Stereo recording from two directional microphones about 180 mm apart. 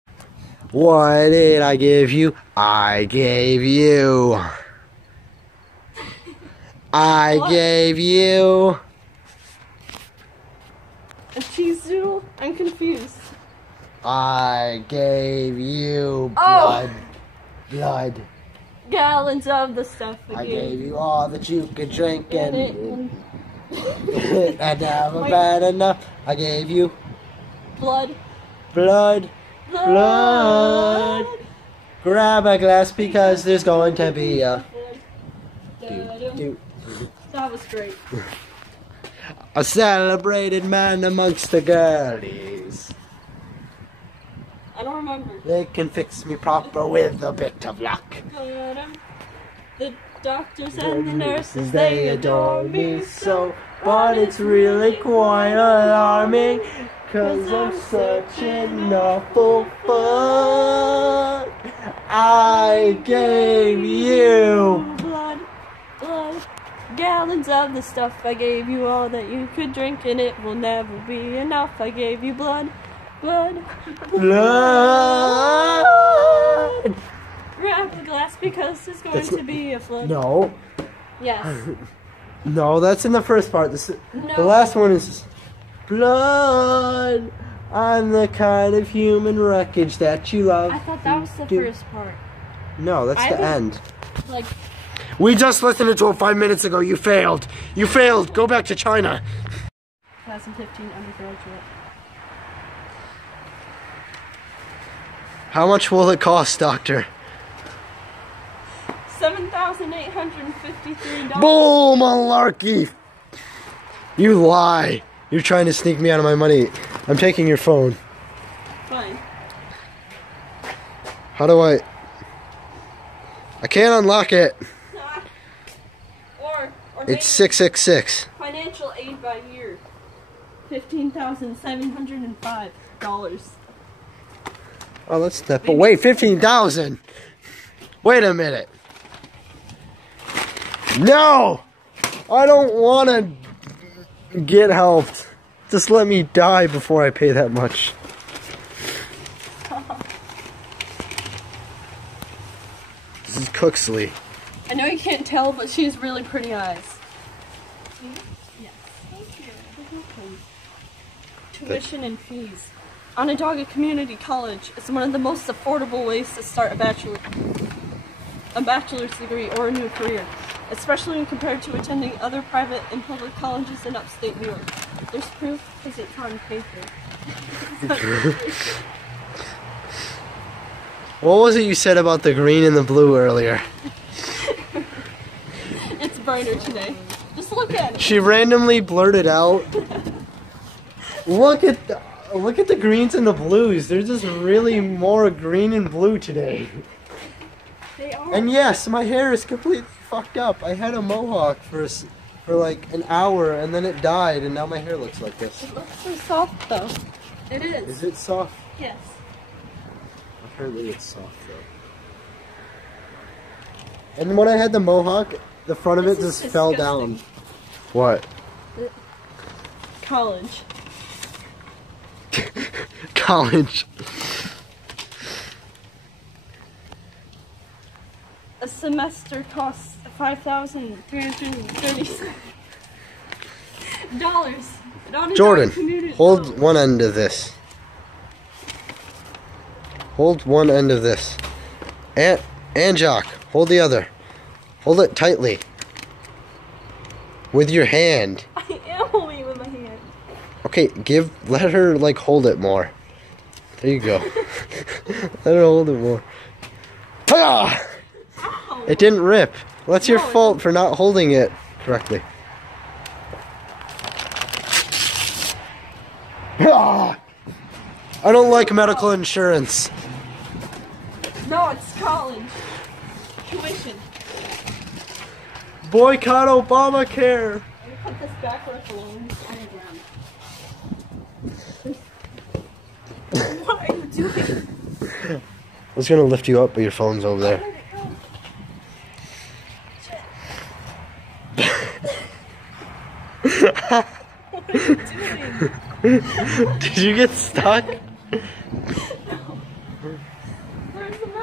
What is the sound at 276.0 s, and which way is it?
Speech, centre (ahead or behind).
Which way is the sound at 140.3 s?
40° left (ahead or behind).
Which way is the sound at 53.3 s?
10° left (ahead or behind).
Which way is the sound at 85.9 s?
20° left (ahead or behind).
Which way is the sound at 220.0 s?
40° left (ahead or behind).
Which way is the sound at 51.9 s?
35° right (ahead or behind).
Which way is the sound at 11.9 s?
50° right (ahead or behind).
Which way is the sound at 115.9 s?
5° left (ahead or behind).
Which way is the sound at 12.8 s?
20° right (ahead or behind).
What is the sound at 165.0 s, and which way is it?
Speech, 25° left (ahead or behind).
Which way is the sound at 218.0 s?
10° left (ahead or behind).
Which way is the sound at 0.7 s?
10° left (ahead or behind).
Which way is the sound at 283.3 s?
20° left (ahead or behind).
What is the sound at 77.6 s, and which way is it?
A woman's voice, 40° left (ahead or behind).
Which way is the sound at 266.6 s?
45° left (ahead or behind).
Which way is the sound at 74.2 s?
Centre (ahead or behind).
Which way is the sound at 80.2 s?
15° right (ahead or behind).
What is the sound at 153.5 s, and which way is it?
Speech, 10° right (ahead or behind).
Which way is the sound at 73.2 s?
55° left (ahead or behind).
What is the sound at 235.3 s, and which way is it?
Speech, centre (ahead or behind).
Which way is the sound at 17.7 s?
5° left (ahead or behind).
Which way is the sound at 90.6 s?
45° left (ahead or behind).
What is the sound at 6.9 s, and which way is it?
Mantra, 5° right (ahead or behind).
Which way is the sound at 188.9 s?
15° right (ahead or behind).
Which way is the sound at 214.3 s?
25° left (ahead or behind).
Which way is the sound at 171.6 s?
Centre (ahead or behind).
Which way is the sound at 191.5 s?
10° right (ahead or behind).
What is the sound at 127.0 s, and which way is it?
Speech, 10° left (ahead or behind).